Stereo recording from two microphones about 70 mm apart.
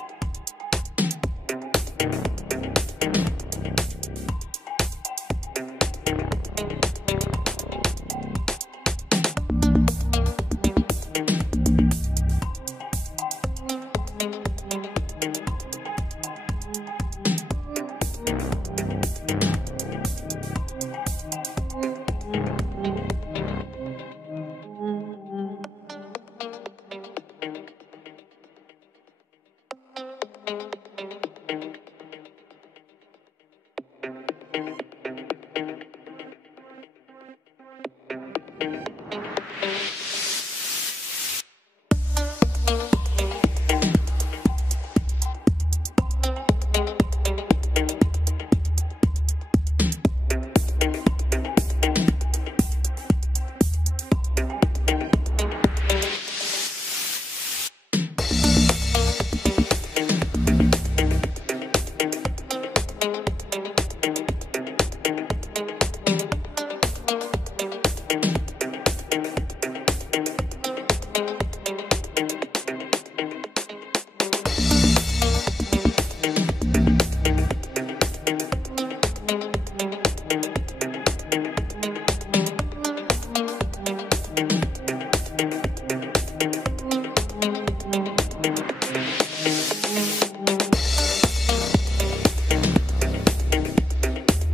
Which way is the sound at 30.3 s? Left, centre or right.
Left.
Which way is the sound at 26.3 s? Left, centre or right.
Left.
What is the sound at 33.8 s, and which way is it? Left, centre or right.
Music, centre.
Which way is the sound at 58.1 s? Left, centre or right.
Centre.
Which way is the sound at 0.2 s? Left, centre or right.
Centre.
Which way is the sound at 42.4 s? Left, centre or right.
Centre.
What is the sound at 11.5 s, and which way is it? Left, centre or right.
Music, centre.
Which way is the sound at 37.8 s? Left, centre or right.
Centre.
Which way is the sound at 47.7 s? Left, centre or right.
Centre.